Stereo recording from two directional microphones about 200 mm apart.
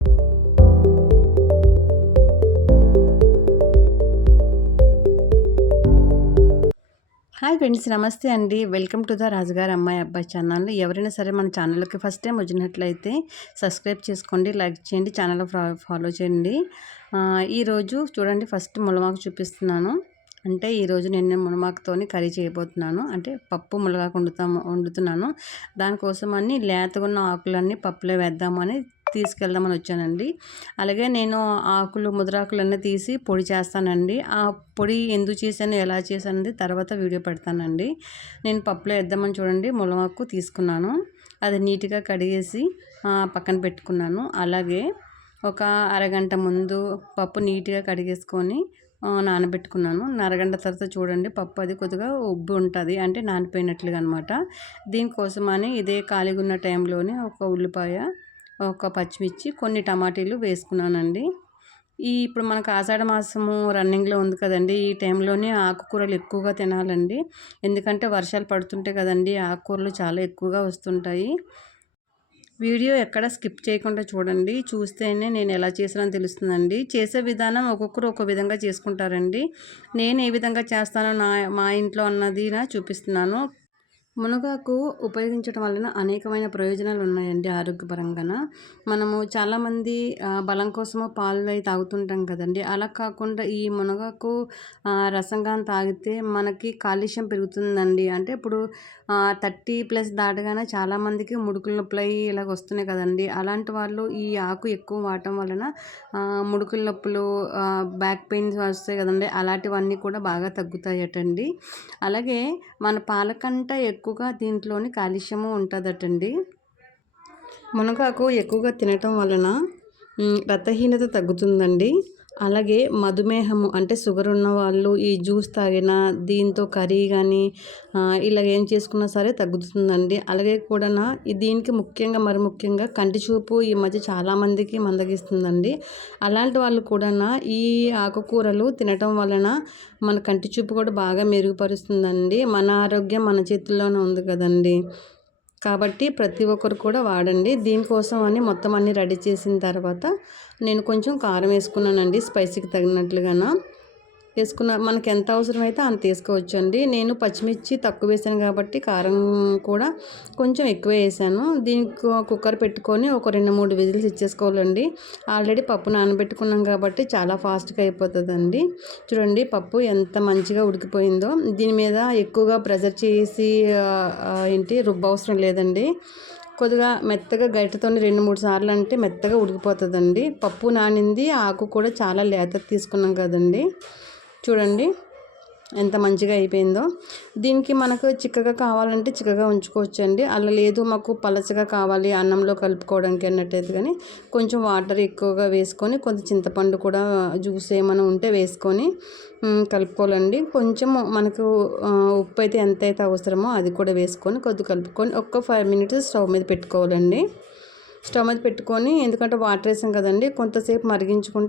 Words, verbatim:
Hi friends, నమస్తే అండి. Welcome to the రాజుగారి అమ్మాయి అబ్బాయి ఛానల్. ఎవరైనా సరే మన ఛానల్కి ఫస్ట్ టైం వచ్చినట్లయితే సబ్స్క్రైబ్ చేసుకోండి, లైక్ చేయండి, ఛానల్ ఫాలో చేయండి. ఈరోజు చూడండి, ఫస్ట్ మునగాకు చూపిస్తున్నాను. అంటే ఈరోజు నేను మునగాకుతోని కర్రీ చేయబోతున్నాను. అంటే పప్పు మునగాకు వండుతాము వండుతున్నాను దానికోసం అని లేతగా ఉన్న ఆకులన్నీ పప్పులో వేద్దామని తీసుకెళ్దామని వచ్చానండి. అలాగే నేను ఆకులు ముద్రాకులన్నీ తీసి పొడి చేస్తానండి. ఆ పొడి ఎందుకు చేశాను, ఎలా చేశానండి తర్వాత వీడియో పెడతానండి. నేను పప్పులో వేద్దామని చూడండి మునగాకు తీసుకున్నాను. అది నీట్గా కడిగేసి పక్కన పెట్టుకున్నాను. అలాగే ఒక అరగంట ముందు పప్పు నీట్గా కడిగేసుకొని నానబెట్టుకున్నాను. అరగంట తర్వాత చూడండి పప్పు అది కొద్దిగా ఉబ్బు ఉంటుంది, అంటే నానిపోయినట్లుగా అనమాట. దీనికోసమని ఇదే ఖాళీగా ఉన్న టైంలోనే ఒక ఉల్లిపాయ, ఒక పచ్చిమిర్చి, కొన్ని టమాటీలు వేసుకున్నానండి. ఈ ఇప్పుడు మనకు ఆషాఢ మాసము రన్నింగ్లో ఉంది కదండి. ఈ టైంలోనే ఆకుకూరలు ఎక్కువగా తినాలండి. ఎందుకంటే వర్షాలు పడుతుంటాయి కదండి, ఆకుకూరలు చాలా ఎక్కువగా వస్తుంటాయి. వీడియో ఎక్కడ స్కిప్ చేయకుండా చూడండి, చూస్తేనే నేను ఎలా చేసానో తెలుస్తుందండి. చేసే విధానం ఒక్కొక్కరు ఒక విధంగా చేసుకుంటారండి. నేను ఏ విధంగా చేస్తానో నా మా ఇంట్లో అన్నది నా చూపిస్తున్నాను. మునగాకు ఉపయోగించడం వలన అనేకమైన ప్రయోజనాలు ఉన్నాయండి ఆరోగ్యపరంగా. మనము చాలామంది బలం కోసము పాలు అవి తాగుతుంటాం కదండి. అలా కాకుండా ఈ మునగాకు రసంగా తాగితే మనకి కాల్షియం పెరుగుతుందండి. అంటే ఇప్పుడు థర్టీ ప్లస్ దాటగానే చాలామందికి ముడుకుల నొప్పులు అవి ఇలాగ వస్తున్నాయి కదండి. అలాంటి వాళ్ళు ఈ ఆకు ఎక్కువ వాడటం వలన ముడుకుల నొప్పులు, బ్యాక్ పెయిన్స్ వస్తాయి కదండి, అలాంటివన్నీ కూడా బాగా తగ్గుతాయటండి. అలాగే మన పాలకంట ఎక్కువగా దీంట్లోని కాల్షియము ఉంటుందటండి. మునగాకు ఎక్కువగా తినటం వలన రక్తహీనత తగ్గుతుందండి. అలాగే మధుమేహము అంటే షుగర్ ఉన్న వాళ్ళు ఈ జ్యూస్ తాగినా, దీంతో కర్రీ కానీ ఇలా ఏం చేసుకున్నా సరే తగ్గుతుందండి. అలాగే కూడా దీనికి ముఖ్యంగా మరి ముఖ్యంగా కంటి చూపు ఈ మధ్య చాలామందికి మందగిస్తుందండి. అలాంటి వాళ్ళు కూడా ఈ ఆకుకూరలు తినటం వలన మన కంటి చూపు కూడా బాగా మెరుగుపరుస్తుందండి. మన ఆరోగ్యం మన చేతుల్లోనే ఉంది కదండి. కాబట్టి ప్రతి ఒక్కరు కూడా వాడండి. దీనికోసం అని మొత్తం అన్నీ రెడీ చేసిన తర్వాత నేను కొంచెం కారం వేసుకున్నానండి, స్పైసీకి తగినట్లుగాన వేసుకున్న. మనకి ఎంత అవసరమైతే అంత వేసుకోవచ్చు అండి. నేను పచ్చిమిర్చి తక్కువ వేసాను కాబట్టి కారం కూడా కొంచెం ఎక్కువ వేసాను. దీనికి కుక్కర్ పెట్టుకొని ఒక రెండు మూడు విజిల్స్ ఇచ్చేసుకోవాలండి. ఆల్రెడీ పప్పు నానబెట్టుకున్నాం కాబట్టి చాలా ఫాస్ట్గా అయిపోతుందండి. చూడండి పప్పు ఎంత మంచిగా ఉడికిపోయిందో. దీని మీద ఎక్కువగా ప్రెజర్ చేసి ఏంటి రుబ్బ అవసరం లేదండి. కొద్దిగా మెత్తగా గరిటెతో రెండు మూడు సార్లు అంటే మెత్తగా ఉడికిపోతుందండి. పప్పు నానింది, ఆకు కూడా చాలా లేత తీసుకున్నాం కదండి. చూడండి ఎంత మంచిగా అయిపోయిందో. దీనికి మనకు చిక్కగా కావాలంటే చిక్కగా ఉంచుకోవచ్చండి. అలా లేదు మాకు పలచగా కావాలి అన్నంలో కలుపుకోవడానికి అన్నట్టయితే కానీ కొంచెం వాటర్ ఎక్కువగా వేసుకొని కొంత చింతపండు కూడా జ్యూస్ ఏమైనా ఉంటే వేసుకొని కలుపుకోవాలండి. కొంచెం మనకు ఉప్పు అయితే ఎంత అయితే అవసరమో అది కూడా వేసుకొని కొద్దిగా కలుపుకొని ఒక్క ఫైవ్ మినిట్స్ స్టవ్ మీద పెట్టుకోవాలండి. స్టవ్ మీద పెట్టుకొని, ఎందుకంటే వాటర్ వేసాం కదండి, కొంతసేపు మరిగించుకుంటే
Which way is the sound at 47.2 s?
35° left (ahead or behind).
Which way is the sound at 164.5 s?
35° left (ahead or behind).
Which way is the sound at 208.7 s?
25° left (ahead or behind).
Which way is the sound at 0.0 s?
Centre (ahead or behind).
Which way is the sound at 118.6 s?
35° left (ahead or behind).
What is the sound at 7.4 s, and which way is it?
Speech, 35° left (ahead or behind).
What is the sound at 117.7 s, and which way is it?
Speech, 10° left (ahead or behind).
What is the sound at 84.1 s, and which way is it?
Speech, 20° left (ahead or behind).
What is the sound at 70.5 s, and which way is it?
Speech, 35° left (ahead or behind).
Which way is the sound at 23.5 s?
30° left (ahead or behind).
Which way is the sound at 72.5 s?
35° left (ahead or behind).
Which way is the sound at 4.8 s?
Centre (ahead or behind).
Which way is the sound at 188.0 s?
25° left (ahead or behind).